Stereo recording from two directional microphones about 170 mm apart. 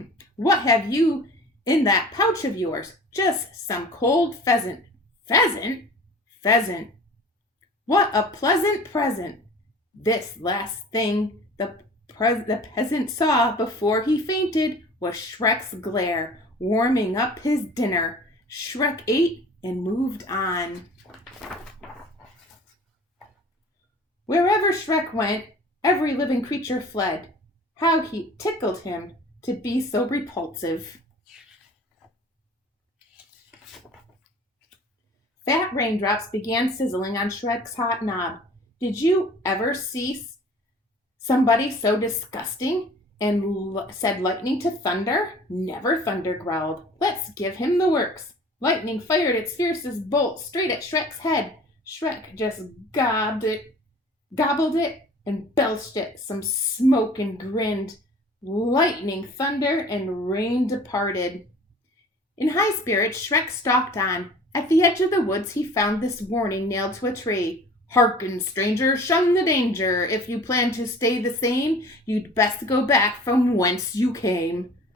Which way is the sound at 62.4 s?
15° left (ahead or behind).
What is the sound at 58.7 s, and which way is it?
A woman's voice, 20° left (ahead or behind).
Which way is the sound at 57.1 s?
20° left (ahead or behind).